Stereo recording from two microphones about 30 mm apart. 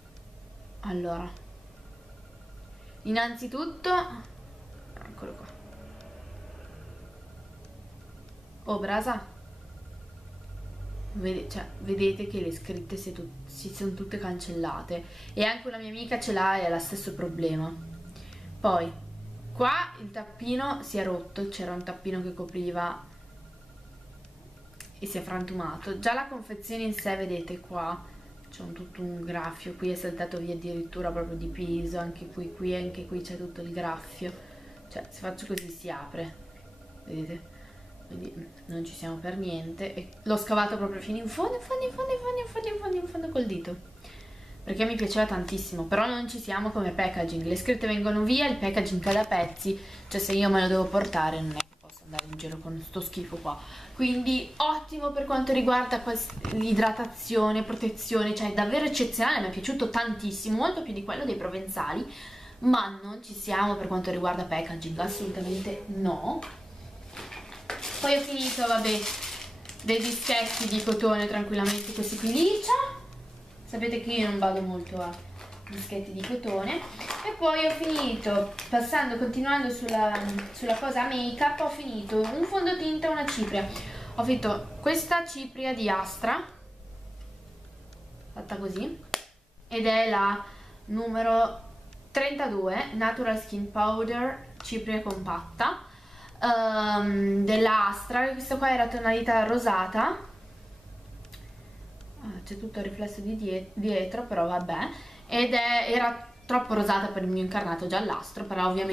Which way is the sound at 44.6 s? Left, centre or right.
Centre.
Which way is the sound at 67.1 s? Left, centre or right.
Centre.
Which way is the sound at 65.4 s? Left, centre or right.
Centre.